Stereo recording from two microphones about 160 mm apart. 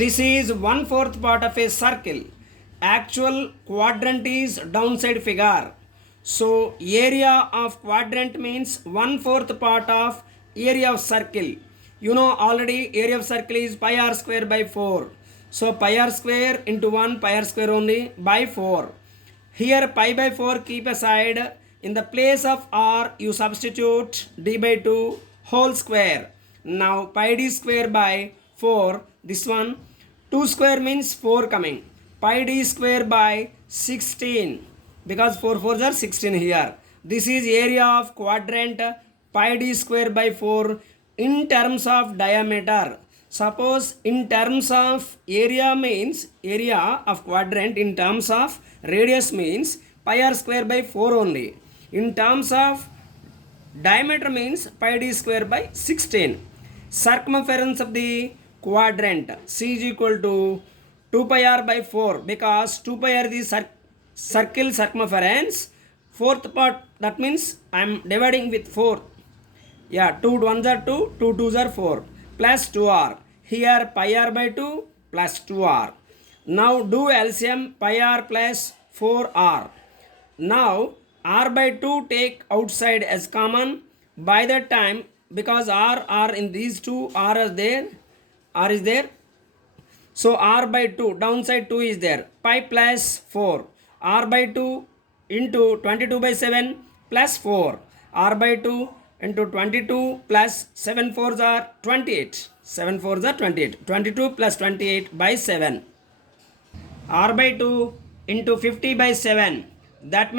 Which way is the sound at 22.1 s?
65° right (ahead or behind).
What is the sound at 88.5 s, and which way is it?
Speech, 60° right (ahead or behind).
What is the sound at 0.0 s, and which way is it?
Speech, 60° right (ahead or behind).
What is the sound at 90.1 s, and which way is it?
Speech, 70° right (ahead or behind).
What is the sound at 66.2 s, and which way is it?
Speech, 65° right (ahead or behind).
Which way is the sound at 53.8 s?
75° right (ahead or behind).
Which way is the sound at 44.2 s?
60° right (ahead or behind).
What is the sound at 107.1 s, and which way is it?
Speech, 65° left (ahead or behind).